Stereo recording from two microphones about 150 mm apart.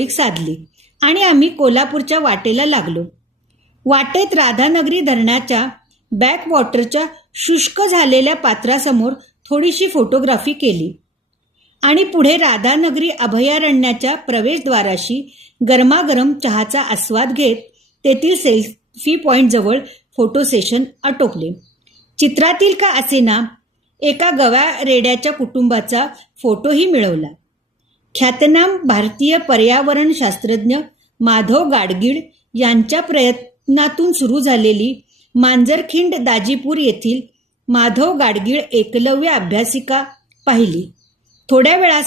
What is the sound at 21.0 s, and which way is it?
A woman's voice, 45° right (ahead or behind).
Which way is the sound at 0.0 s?
45° right (ahead or behind).